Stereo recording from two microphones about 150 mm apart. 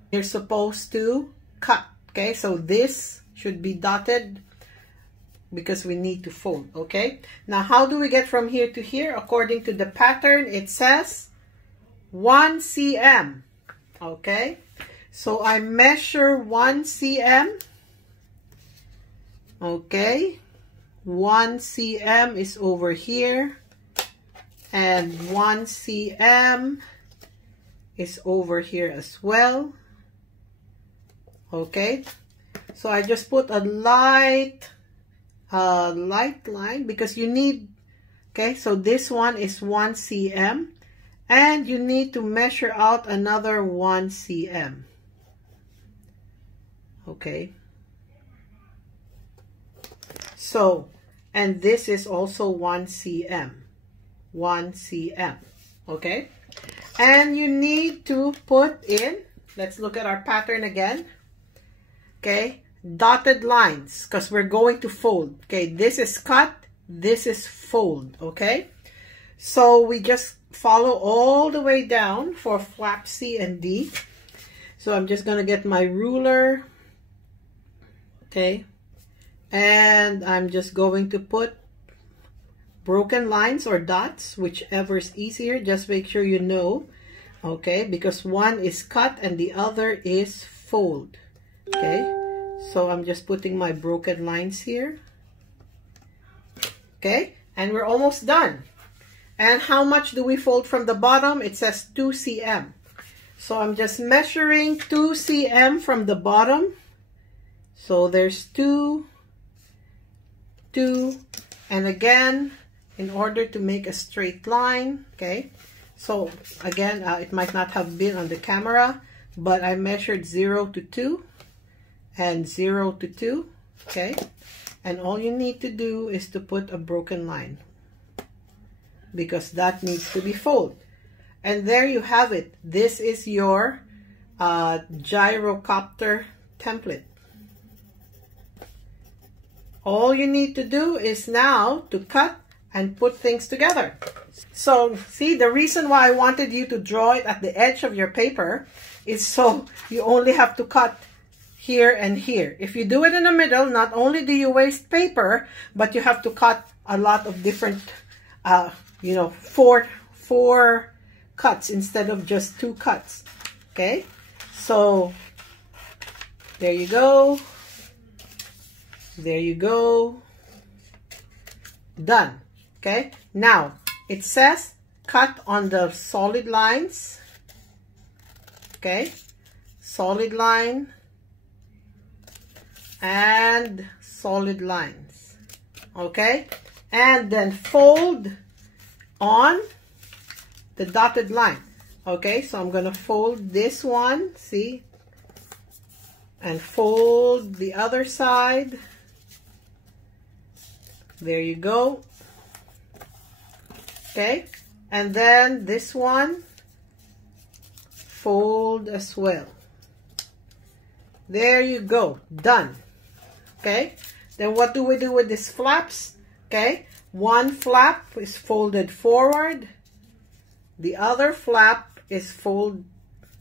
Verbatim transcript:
you're supposed to cut. Okay, so this should be dotted because we need to fold. Okay, now how do we get from here to here? According to the pattern, it says one centimeter. Okay, so I measure one centimeter. Okay, one centimeter is over here, and one centimeter is over here as well. Okay, so I just put a light, uh, light line because you need, okay, so this one is one centimeter, and you need to measure out another one centimeter. Okay, so, and this is also one centimeter, one centimeter, okay, and you need to put in, let's look at our pattern again. Okay, dotted lines because we're going to fold. Okay, this is cut, this is fold. Okay, so we just follow all the way down for flap C and D. So I'm just gonna get my ruler. Okay, and I'm just going to put broken lines or dots, whichever is easier. Just make sure you know. Okay, because one is cut and the other is fold. Okay, so I'm just putting my broken lines here. Okay, and we're almost done. And how much do we fold from the bottom? It says two centimeters. So I'm just measuring two centimeters from the bottom. So there's two, two, and again, in order to make a straight line, okay, so again, uh, it might not have been on the camera, but I measured zero to two. And zero to two, okay, and all you need to do is to put a broken line because that needs to be folded. And there you have it. This is your uh, gyrocopter template. All you need to do is now to cut and put things together. So see, the reason why I wanted you to draw it at the edge of your paper is so you only have to cut here and here. If you do it in the middle, not only do you waste paper, but you have to cut a lot of different, uh, you know, four, four cuts instead of just two cuts. Okay, so there you go. There you go. Done. Okay, now it says cut on the solid lines. Okay, solid line and solid lines. Okay, and then fold on the dotted line. Okay, so I'm gonna fold this one, see, and fold the other side. There you go. Okay, and then this one, fold as well. There you go, done. Okay, then what do we do with these flaps? Okay, one flap is folded forward, the other flap is fold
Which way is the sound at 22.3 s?
25° left (ahead or behind).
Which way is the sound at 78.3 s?
35° left (ahead or behind).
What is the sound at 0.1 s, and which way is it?
A woman's voice, 15° left (ahead or behind).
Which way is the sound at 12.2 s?
15° left (ahead or behind).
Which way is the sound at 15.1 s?
20° left (ahead or behind).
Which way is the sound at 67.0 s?
15° left (ahead or behind).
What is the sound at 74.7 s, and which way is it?
Speech, 35° left (ahead or behind).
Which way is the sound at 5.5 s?
15° left (ahead or behind).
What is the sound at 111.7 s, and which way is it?
Speech, 20° left (ahead or behind).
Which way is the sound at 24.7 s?
25° left (ahead or behind).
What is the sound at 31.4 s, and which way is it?
Speech, 20° left (ahead or behind).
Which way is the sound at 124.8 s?
15° left (ahead or behind).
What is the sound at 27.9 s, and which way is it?
Speech, 20° left (ahead or behind).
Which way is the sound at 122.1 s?
15° left (ahead or behind).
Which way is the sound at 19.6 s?
25° left (ahead or behind).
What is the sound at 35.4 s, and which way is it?
Speech, 20° left (ahead or behind).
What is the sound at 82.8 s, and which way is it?
Speech, 25° left (ahead or behind).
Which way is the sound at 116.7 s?
20° left (ahead or behind).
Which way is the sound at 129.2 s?
20° left (ahead or behind).